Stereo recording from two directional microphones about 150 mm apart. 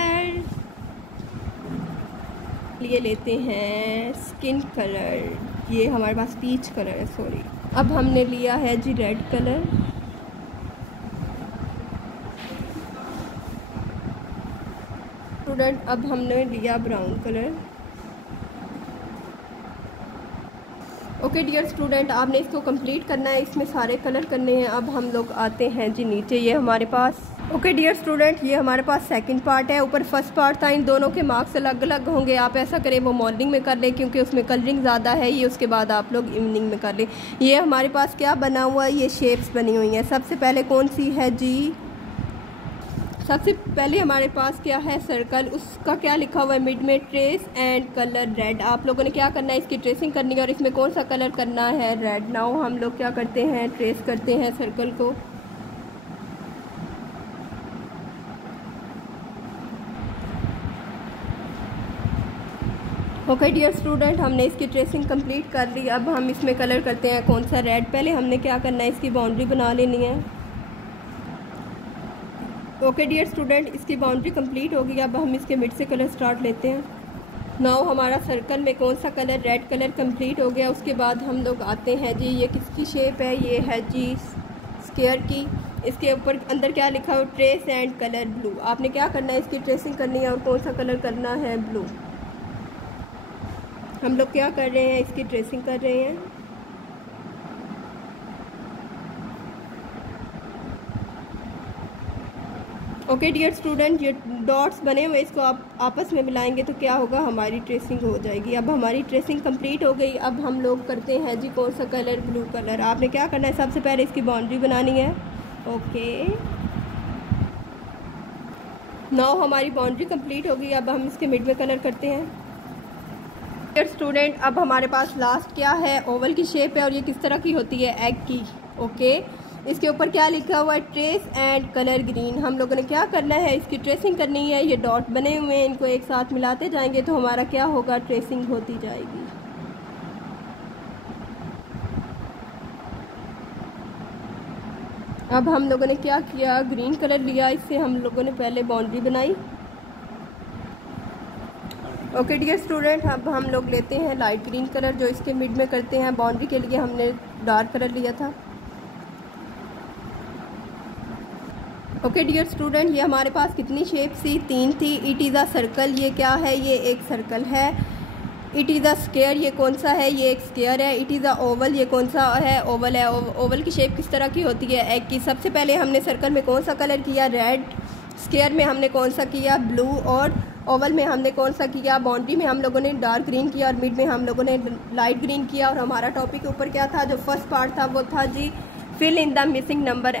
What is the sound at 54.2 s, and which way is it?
A woman's voice, 35° left (ahead or behind).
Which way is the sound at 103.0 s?
45° left (ahead or behind).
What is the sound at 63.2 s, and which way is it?
A woman's voice, 30° left (ahead or behind).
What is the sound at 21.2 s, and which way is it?
A woman's voice, 25° left (ahead or behind).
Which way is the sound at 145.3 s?
30° left (ahead or behind).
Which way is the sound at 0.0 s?
50° left (ahead or behind).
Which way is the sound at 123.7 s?
10° left (ahead or behind).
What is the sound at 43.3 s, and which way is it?
A woman's voice, 35° left (ahead or behind).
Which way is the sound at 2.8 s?
45° left (ahead or behind).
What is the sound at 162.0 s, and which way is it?
A woman's voice, 25° left (ahead or behind).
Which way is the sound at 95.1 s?
55° left (ahead or behind).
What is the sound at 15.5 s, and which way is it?
Speech, 30° left (ahead or behind).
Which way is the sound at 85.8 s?
45° left (ahead or behind).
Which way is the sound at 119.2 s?
45° left (ahead or behind).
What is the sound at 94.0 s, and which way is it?
Speech, 60° left (ahead or behind).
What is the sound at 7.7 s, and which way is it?
A woman's voice, 25° left (ahead or behind).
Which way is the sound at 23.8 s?
25° left (ahead or behind).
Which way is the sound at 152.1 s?
20° left (ahead or behind).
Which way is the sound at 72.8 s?
50° left (ahead or behind).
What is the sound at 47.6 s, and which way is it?
A woman's voice, 35° left (ahead or behind).